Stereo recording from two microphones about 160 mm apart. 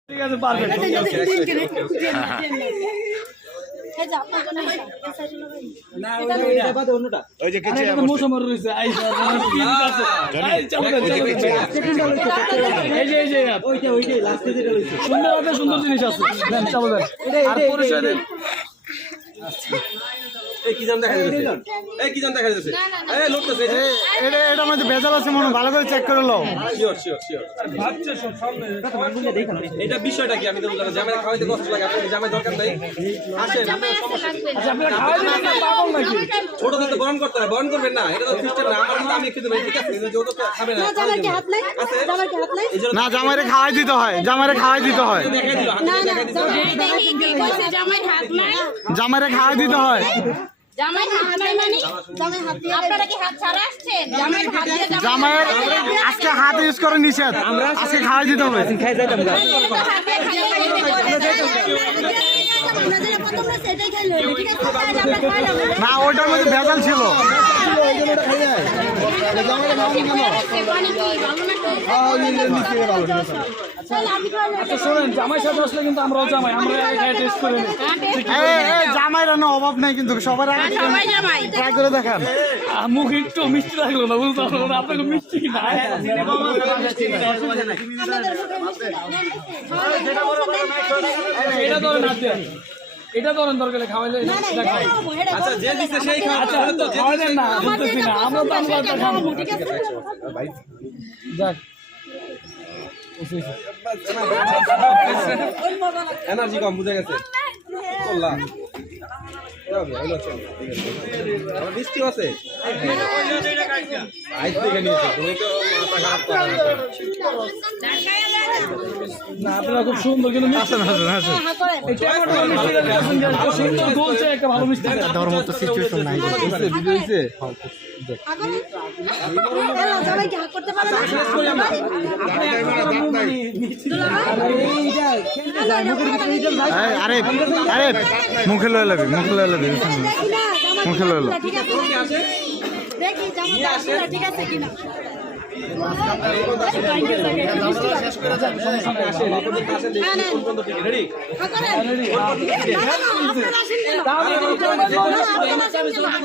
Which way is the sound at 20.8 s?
20° left (ahead or behind).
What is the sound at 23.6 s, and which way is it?
A man's voice, 20° left (ahead or behind).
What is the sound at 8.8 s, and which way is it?
Speech, centre (ahead or behind).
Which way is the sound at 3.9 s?
30° right (ahead or behind).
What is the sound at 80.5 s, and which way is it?
Speech, 5° right (ahead or behind).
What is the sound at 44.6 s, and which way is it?
Speech, 10° right (ahead or behind).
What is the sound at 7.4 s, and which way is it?
A man's voice, 60° right (ahead or behind).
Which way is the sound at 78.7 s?
10° left (ahead or behind).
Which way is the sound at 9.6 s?
35° left (ahead or behind).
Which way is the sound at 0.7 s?
50° right (ahead or behind).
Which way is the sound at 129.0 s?
30° right (ahead or behind).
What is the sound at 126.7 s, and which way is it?
Speech, 5° right (ahead or behind).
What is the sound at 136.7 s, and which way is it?
Speech, 10° right (ahead or behind).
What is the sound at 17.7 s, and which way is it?
Speech, 10° left (ahead or behind).